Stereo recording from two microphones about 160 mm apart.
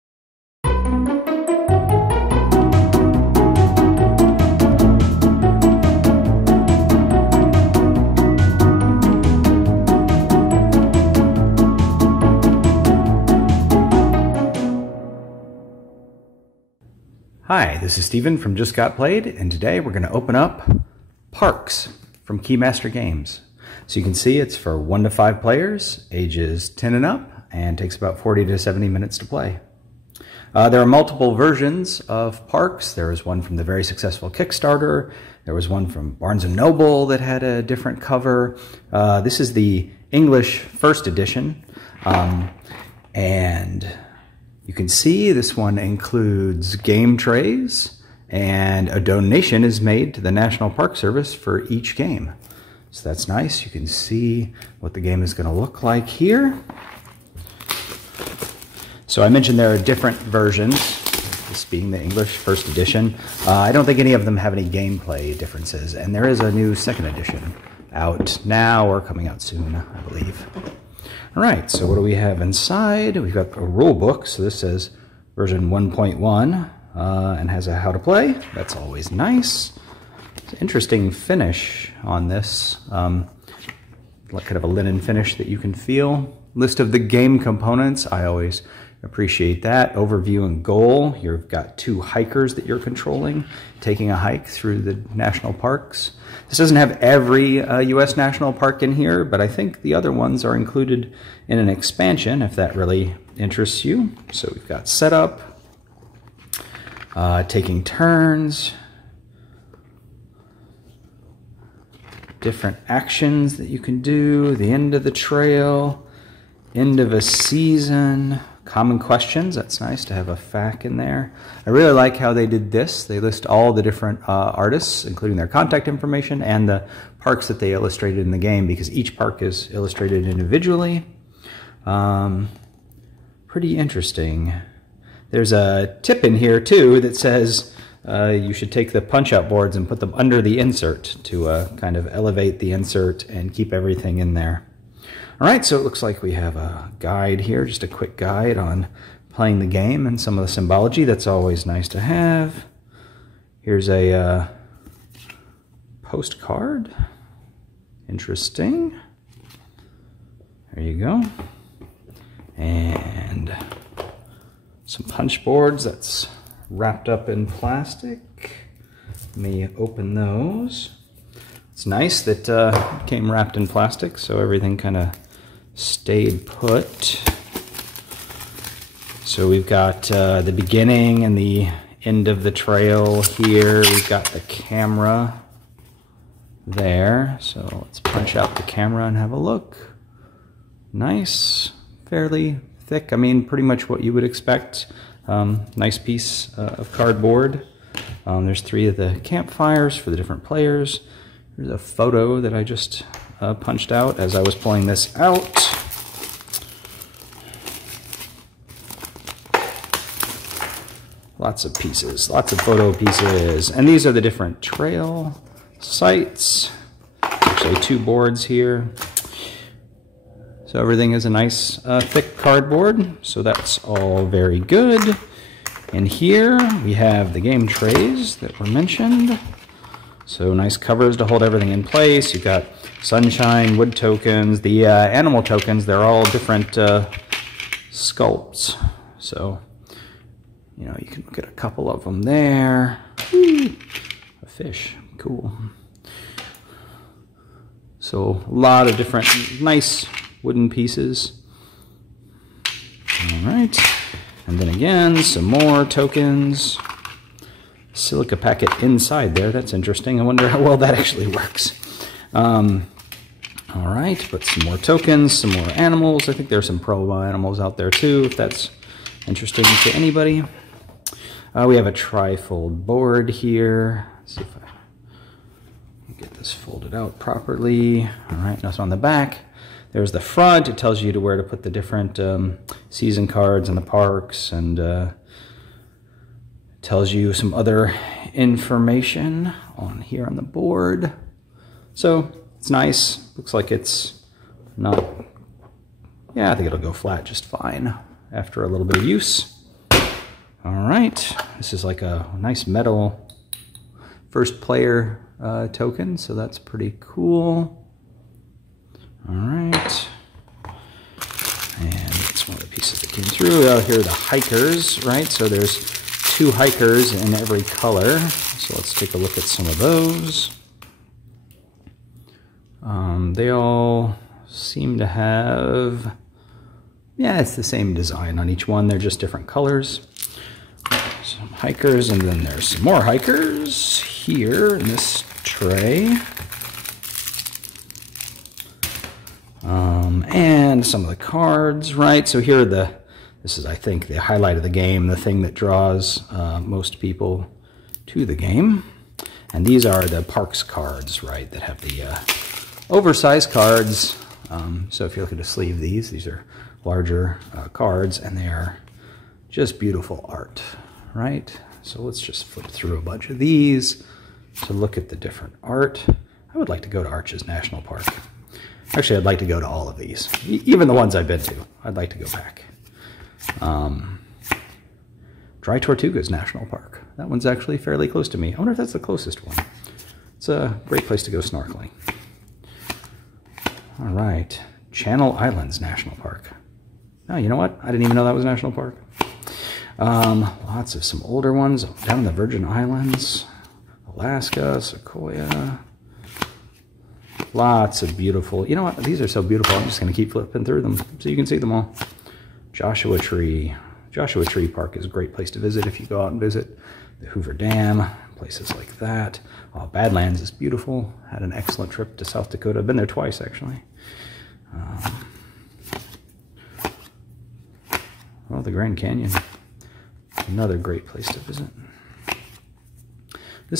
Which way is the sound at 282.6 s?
30° left (ahead or behind).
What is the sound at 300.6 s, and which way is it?
Speech, 50° left (ahead or behind).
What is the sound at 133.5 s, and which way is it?
Speech, 30° left (ahead or behind).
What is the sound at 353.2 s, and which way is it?
Speech, 20° left (ahead or behind).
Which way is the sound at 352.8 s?
25° left (ahead or behind).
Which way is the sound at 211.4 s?
35° left (ahead or behind).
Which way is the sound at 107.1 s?
25° left (ahead or behind).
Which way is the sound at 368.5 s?
25° left (ahead or behind).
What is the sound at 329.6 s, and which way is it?
Speech, 30° left (ahead or behind).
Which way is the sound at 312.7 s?
30° left (ahead or behind).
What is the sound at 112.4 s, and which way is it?
Speech, 25° left (ahead or behind).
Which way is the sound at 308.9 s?
35° left (ahead or behind).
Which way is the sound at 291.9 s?
30° left (ahead or behind).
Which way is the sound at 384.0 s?
25° left (ahead or behind).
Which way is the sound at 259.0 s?
30° left (ahead or behind).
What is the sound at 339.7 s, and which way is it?
Speech, 50° left (ahead or behind).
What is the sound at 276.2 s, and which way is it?
Speech, 30° left (ahead or behind).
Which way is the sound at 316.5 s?
30° left (ahead or behind).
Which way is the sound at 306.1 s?
20° left (ahead or behind).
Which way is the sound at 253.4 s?
45° left (ahead or behind).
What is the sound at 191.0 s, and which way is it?
Speech, 30° left (ahead or behind).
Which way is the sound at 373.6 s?
25° left (ahead or behind).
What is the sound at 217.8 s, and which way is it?
Speech, 35° left (ahead or behind).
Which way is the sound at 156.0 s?
25° left (ahead or behind).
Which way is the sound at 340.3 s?
40° left (ahead or behind).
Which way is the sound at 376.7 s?
20° left (ahead or behind).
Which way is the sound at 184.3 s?
30° left (ahead or behind).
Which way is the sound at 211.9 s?
30° left (ahead or behind).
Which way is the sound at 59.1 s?
30° left (ahead or behind).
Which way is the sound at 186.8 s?
40° left (ahead or behind).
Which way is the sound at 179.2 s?
35° left (ahead or behind).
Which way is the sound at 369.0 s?
25° left (ahead or behind).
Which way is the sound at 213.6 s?
30° left (ahead or behind).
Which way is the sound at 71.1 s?
30° left (ahead or behind).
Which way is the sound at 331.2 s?
40° left (ahead or behind).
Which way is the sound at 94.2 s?
20° left (ahead or behind).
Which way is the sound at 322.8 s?
25° left (ahead or behind).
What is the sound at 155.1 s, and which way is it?
Chopping, centre (ahead or behind).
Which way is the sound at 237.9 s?
30° left (ahead or behind).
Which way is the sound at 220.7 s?
25° left (ahead or behind).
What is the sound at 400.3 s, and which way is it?
Speech, 25° left (ahead or behind).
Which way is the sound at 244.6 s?
30° left (ahead or behind).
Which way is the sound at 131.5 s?
25° left (ahead or behind).